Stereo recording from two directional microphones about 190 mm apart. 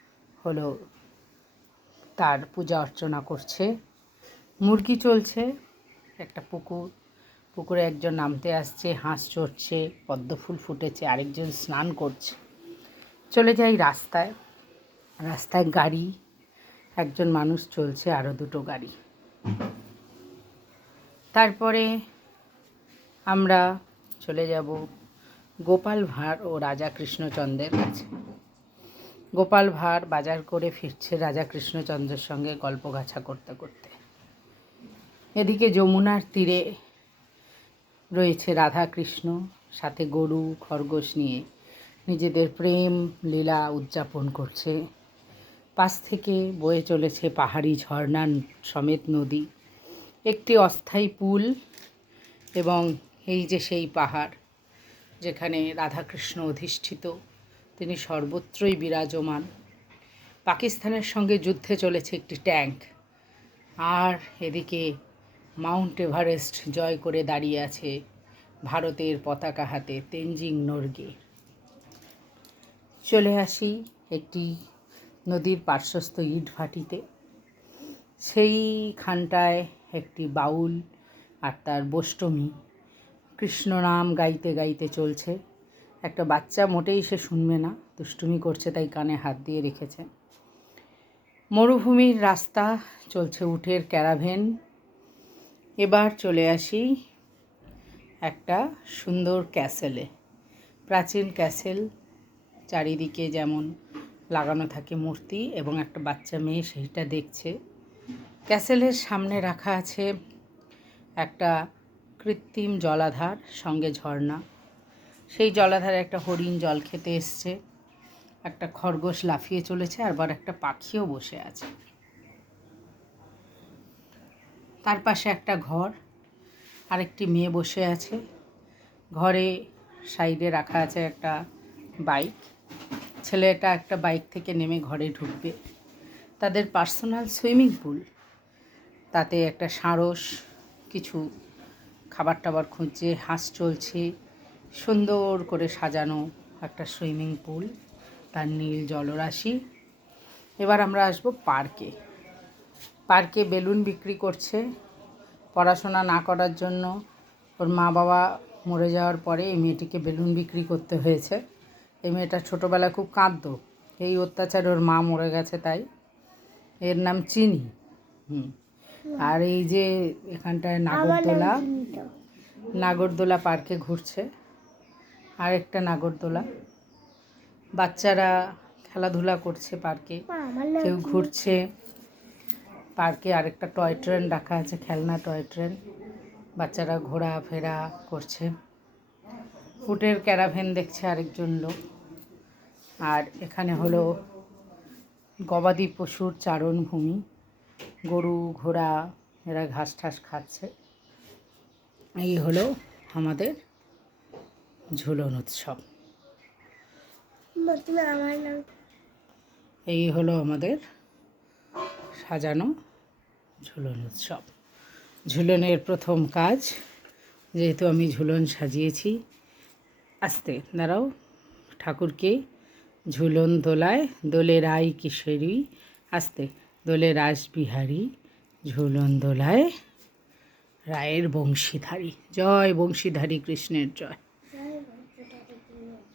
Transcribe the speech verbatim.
হলো তার পূজা অর্চনা করছে। মুরগি চলছে, একটা পুকুর, পুকুরে একজন নামতে আসছে, হাঁস চড়ছে, পদ্ম ফুল ফুটেছে, আরেকজন স্নান করছে। চলে যাই রাস্তায়, রাস্তায় গাড়ি, একজন মানুষ চলছে, আরও দুটো গাড়ি। তারপরে আমরা চলে যাব গোপাল ভাঁড় ও রাজা কৃষ্ণচন্দ্রের কাছে। গোপাল ভাঁড় বাজার করে ফিরছে রাজা কৃষ্ণচন্দ্রের সঙ্গে গল্প গাছা করতে করতে। এদিকে যমুনার তীরে রয়েছে রাধা কৃষ্ণ, সাথে গরু খরগোশ নিয়ে নিজেদের প্রেম লীলা উদযাপন করছে। পাশ থেকে বয়ে চলেছে পাহাড়ি ঝর্ণা সমেত নদী, একটি অস্থায়ী পুল, এবং এই যে সেই পাহাড় যেখানে রাধাকৃষ্ণ অধিষ্ঠিত, তিনি সর্বত্রই বিরাজমান। পাকিস্তানের সঙ্গে যুদ্ধে চলেছে একটি ট্যাঙ্ক, আর এদিকে মাউন্ট এভারেস্ট জয় করে দাঁড়িয়ে আছে ভারতের পতাকা হাতে তেনজিং নোরগে। চলে আসি একটি নদীর পার্শ্বস্থ ইটভাটিতে। সেইখানটায় একটি বাউল আর তার বষ্টমী কৃষ্ণ নাম গাইতে গাইতে চলছে। একটা বাচ্চা, মোটেই সে শুনবে না, দুষ্টুমি করছে, তাই কানে হাত দিয়ে রেখেছে। মরুভূমির রাস্তা, চলছে উটের ক্যারাভেন। এবার চলে আসি একটা সুন্দর ক্যাসেলে, প্রাচীন ক্যাসেল, চারিদিকে যেমন লাগানো থাকে মূর্তি, এবং একটা বাচ্চা মেয়ে সেইটা দেখছে। ক্যাসেলের সামনে রাখা আছে একটা কৃত্রিম জলাধার, সঙ্গে ঝর্ণা। সেই জলাধারে একটা হরিণ জল খেতে এসছে, একটা খরগোশ লাফিয়ে চলেছে, আবার একটা পাখিও বসে আছে। তার পাশে একটা ঘর, আরেকটি মেয়ে বসে আছে। ঘরে সাইডে রাখা আছে একটা বাইক, ছেলেটা একটা বাইক থেকে নেমে ঘরে ঢুকবে। তাদের পার্সোনাল সুইমিং পুল, তাতে একটা সারস কিছু খাবার টাবার খুঁজছে, হাঁস চলছে, সুন্দর করে সাজানো একটা সুইমিং পুল, তার নীল জলরাশি। এবার আমরা আসব পার্কে। পার্কে বেলুন বিক্রি করছে। পড়াশোনা না করার জন্য ওর মা বাবা মরে যাওয়ার পরে এই মেয়েটিকে বেলুন বিক্রি করতে হয়েছে। এই মেয়েটা ছোটোবেলায় খুব কাঁদতো, এই অত্যাচার, ওর মা মরে গেছে তাই। এর নাম চিনি। হুম আর এই যে এখানটায় নাগরদোলা, নাগরদোলা পার্কে ঘুরছে, আর একটা নাগরদোলা। বাচ্চারা খেলাধুলা করছে পার্কে, কেউ ঘুরছে। পার্কে আরেকটা টয় ট্রেন রাখা আছে, খেলনা টয় ট্রেন, বাচ্চারা ঘোরাফেরা করছে। ফুটের ক্যারাভেন দেখছে আরেকজন লোক। আর এখানে হলো গবাদি পশুর চারণভূমি, গরু ঘোড়া এরা ঘাস ঠাস খাচ্ছে। এই হলো আমাদের ঝুলন উৎসব, এই হলো আমাদের সাজানো ঝুলন উৎসব। ঝুলনের প্রথম কাজ, যেহেতু আমি ঝুলন সাজিয়েছি, আস্তে দাঁড়াও, ঠাকুরকে ঝুলন দোলায় দোলে রাই কিশোরী, আস্তে দোলে রাসবিহারী, ঝুলন দোলায় রায়ের বংশীধারী। জয় বংশীধারী কৃষ্ণের জয়।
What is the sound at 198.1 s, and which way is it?
Speech, 5° left (ahead or behind).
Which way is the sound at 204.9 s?
Centre (ahead or behind).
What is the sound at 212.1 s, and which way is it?
Speech, centre (ahead or behind).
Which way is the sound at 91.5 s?
10° left (ahead or behind).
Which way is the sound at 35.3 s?
15° left (ahead or behind).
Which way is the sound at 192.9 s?
10° left (ahead or behind).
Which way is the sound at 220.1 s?
10° right (ahead or behind).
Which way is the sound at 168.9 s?
10° left (ahead or behind).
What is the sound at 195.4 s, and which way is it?
Speech, 10° left (ahead or behind).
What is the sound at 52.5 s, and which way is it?
A woman's voice, 5° left (ahead or behind).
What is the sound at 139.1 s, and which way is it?
Speech, 5° left (ahead or behind).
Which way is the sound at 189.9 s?
10° left (ahead or behind).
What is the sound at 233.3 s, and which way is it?
Speech, 40° left (ahead or behind).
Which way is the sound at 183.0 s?
10° left (ahead or behind).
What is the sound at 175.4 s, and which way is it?
A woman's voice, 10° left (ahead or behind).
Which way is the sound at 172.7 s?
5° left (ahead or behind).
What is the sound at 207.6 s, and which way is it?
A child's voice, 45° right (ahead or behind).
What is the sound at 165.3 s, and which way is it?
A woman's voice, 10° left (ahead or behind).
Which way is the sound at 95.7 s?
5° left (ahead or behind).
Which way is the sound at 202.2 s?
Centre (ahead or behind).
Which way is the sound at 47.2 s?
10° left (ahead or behind).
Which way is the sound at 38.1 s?
10° left (ahead or behind).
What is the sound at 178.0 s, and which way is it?
A woman's voice, centre (ahead or behind).